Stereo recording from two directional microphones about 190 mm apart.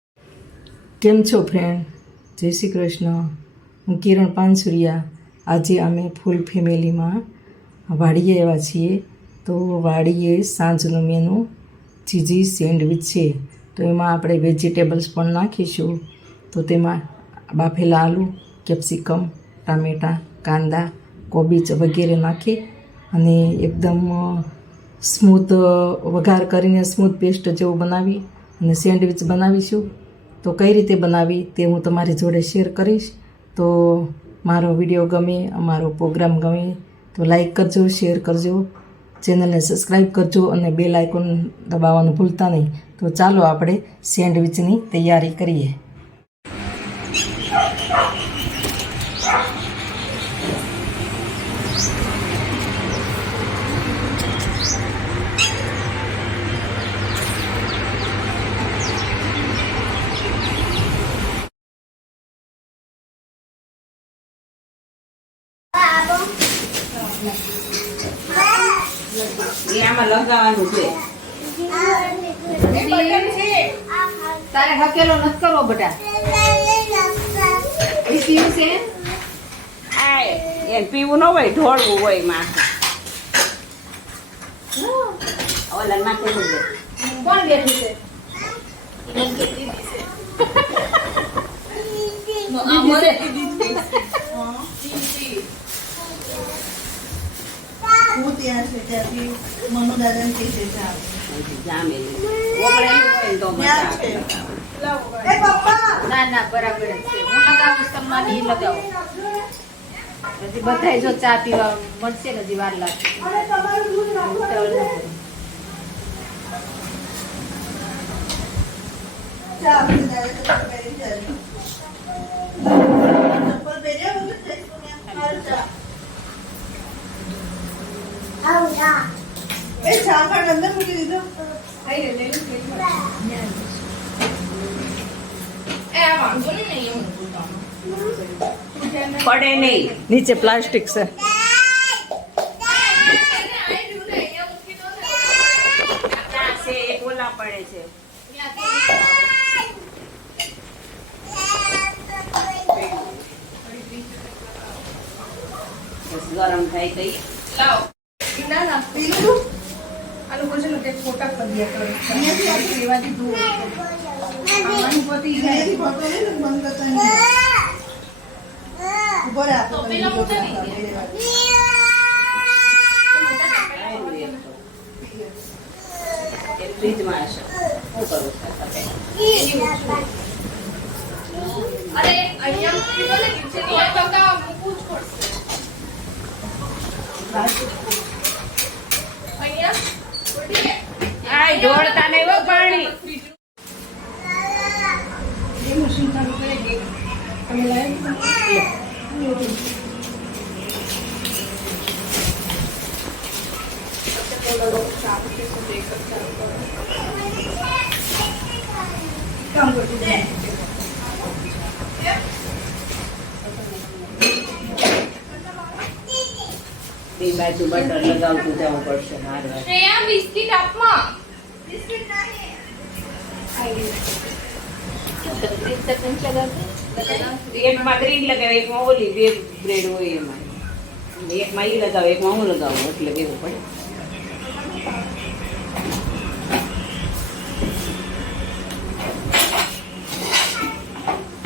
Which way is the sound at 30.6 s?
15° right (ahead or behind).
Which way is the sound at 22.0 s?
15° right (ahead or behind).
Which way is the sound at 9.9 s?
15° right (ahead or behind).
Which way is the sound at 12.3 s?
15° right (ahead or behind).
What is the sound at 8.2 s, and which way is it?
Speech, 15° right (ahead or behind).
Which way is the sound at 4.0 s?
15° right (ahead or behind).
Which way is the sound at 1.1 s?
10° right (ahead or behind).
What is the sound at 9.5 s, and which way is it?
Speech, centre (ahead or behind).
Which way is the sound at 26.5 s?
15° right (ahead or behind).